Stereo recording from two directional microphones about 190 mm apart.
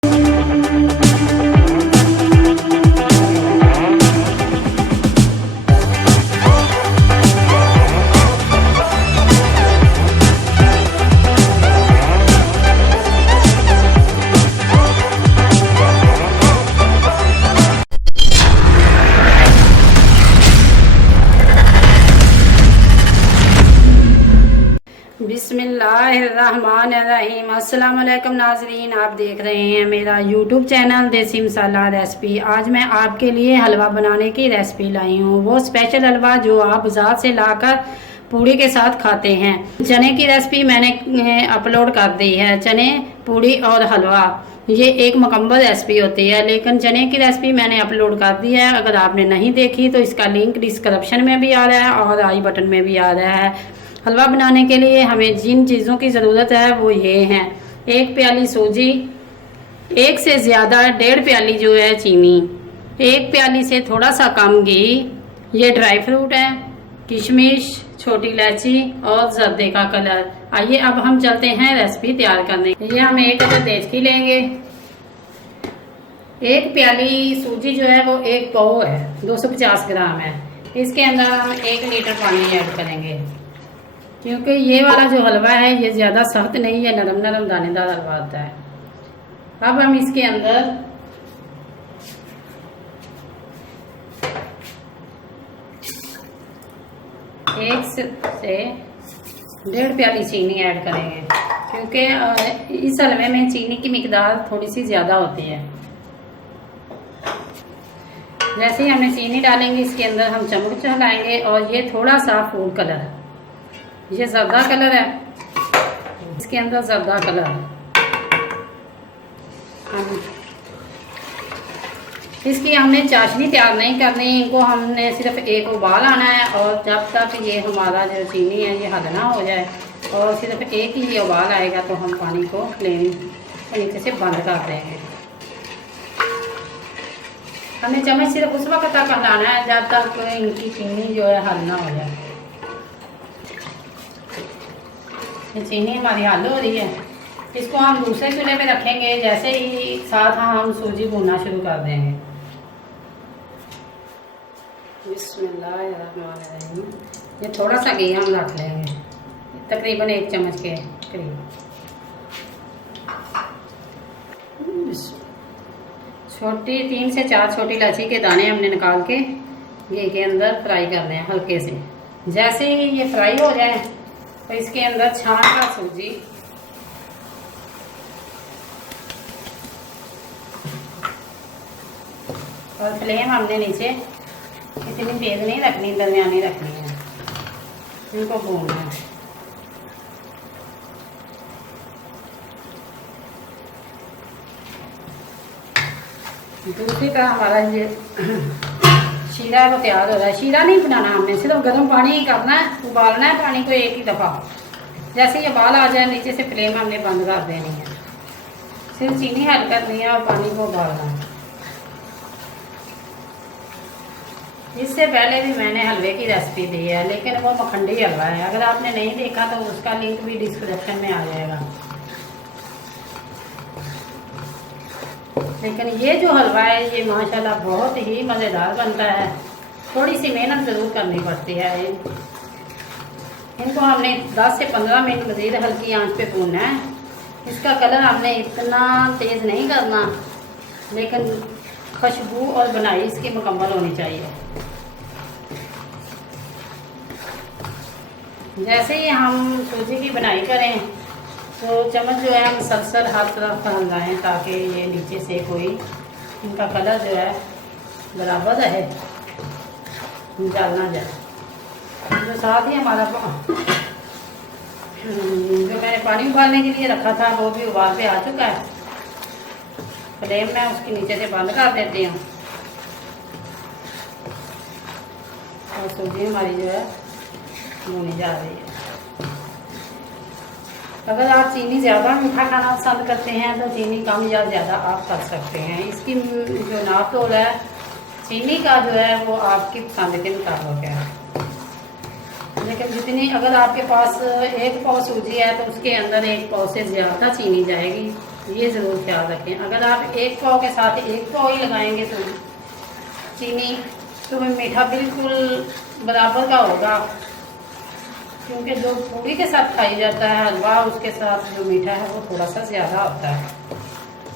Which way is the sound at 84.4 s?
50° right (ahead or behind).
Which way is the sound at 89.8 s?
50° right (ahead or behind).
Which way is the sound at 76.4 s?
50° right (ahead or behind).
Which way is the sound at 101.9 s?
50° right (ahead or behind).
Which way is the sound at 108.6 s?
50° right (ahead or behind).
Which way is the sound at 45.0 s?
50° left (ahead or behind).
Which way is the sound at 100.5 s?
50° right (ahead or behind).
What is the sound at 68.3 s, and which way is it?
A woman's voice, 55° left (ahead or behind).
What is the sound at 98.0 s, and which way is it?
A woman's voice, 50° right (ahead or behind).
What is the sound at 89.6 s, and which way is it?
A woman's voice, 50° right (ahead or behind).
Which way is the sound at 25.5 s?
55° left (ahead or behind).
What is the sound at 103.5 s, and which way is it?
A woman's voice, 50° right (ahead or behind).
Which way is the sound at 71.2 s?
55° left (ahead or behind).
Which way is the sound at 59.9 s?
55° left (ahead or behind).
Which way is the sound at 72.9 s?
50° right (ahead or behind).